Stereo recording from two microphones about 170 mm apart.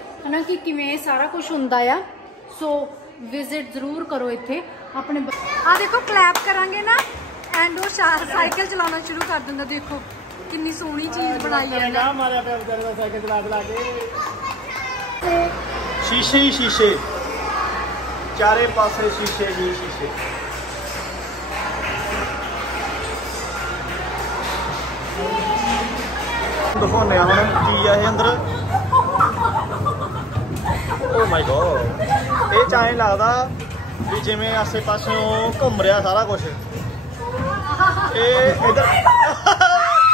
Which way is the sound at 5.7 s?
15° left (ahead or behind).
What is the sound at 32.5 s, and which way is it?
Speech, 15° left (ahead or behind).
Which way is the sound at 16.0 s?
25° left (ahead or behind).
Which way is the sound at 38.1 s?
25° left (ahead or behind).